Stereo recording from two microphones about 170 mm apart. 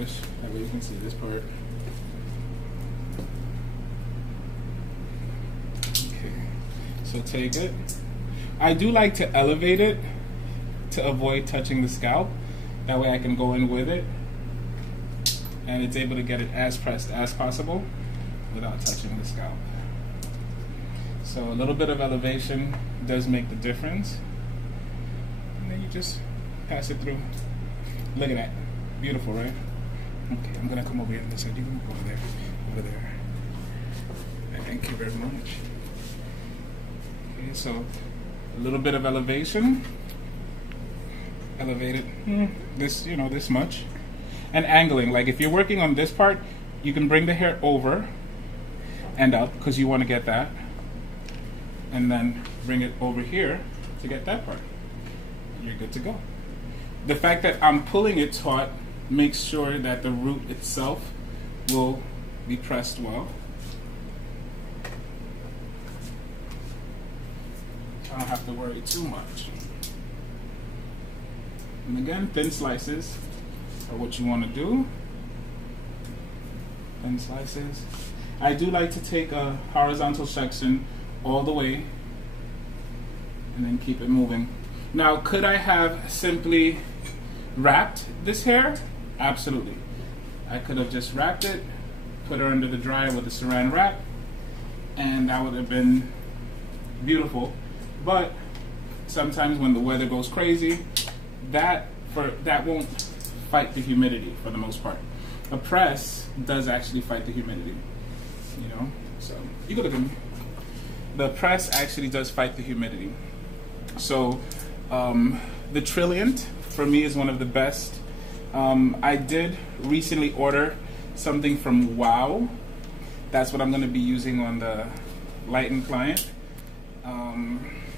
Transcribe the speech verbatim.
That way you can see this part. Okay, so take it. I do like to elevate it to avoid touching the scalp. That way I can go in with it and it's able to get it as pressed as possible without touching the scalp. So a little bit of elevation does make the difference. And then you just pass it through. Look at that. Beautiful, right? Okay, I'm gonna come over here on this side. You can move over there. Over there. Thank you very much. Okay, so a little bit of elevation. Elevate it mm, this, you know, this much. And angling, like if you're working on this part, you can bring the hair over and up because you want to get that. And then bring it over here to get that part. You're good to go. The fact that I'm pulling it taut makes sure that the root itself will be pressed well. I don't have to worry too much. And again, thin slices are what you want to do. Thin slices. I do like to take a horizontal section all the way and then keep it moving. Now, could I have simply wrapped this hair? Absolutely. I could have just wrapped it, put her under the dryer with the saran wrap, and that would have been beautiful. But sometimes when the weather goes crazy, that for that won't fight the humidity for the most part. A press does actually fight the humidity, you know. So you can look at me. The press actually does fight the humidity. So um, the Trilliant for me is one of the best. Um, I did recently order something from Wow. That's what I'm going to be using on the Lighten client. Um,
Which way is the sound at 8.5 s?
50° left (ahead or behind).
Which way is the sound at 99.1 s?
30° left (ahead or behind).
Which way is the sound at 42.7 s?
50° left (ahead or behind).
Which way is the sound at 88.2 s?
30° left (ahead or behind).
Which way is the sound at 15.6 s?
40° left (ahead or behind).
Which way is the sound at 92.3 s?
25° left (ahead or behind).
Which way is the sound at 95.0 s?
30° left (ahead or behind).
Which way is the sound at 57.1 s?
40° left (ahead or behind).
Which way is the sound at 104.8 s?
25° left (ahead or behind).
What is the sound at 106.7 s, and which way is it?
Speech, 30° left (ahead or behind).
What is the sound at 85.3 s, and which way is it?
Speech, 30° left (ahead or behind).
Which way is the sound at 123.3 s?
5° left (ahead or behind).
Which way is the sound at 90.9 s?
30° left (ahead or behind).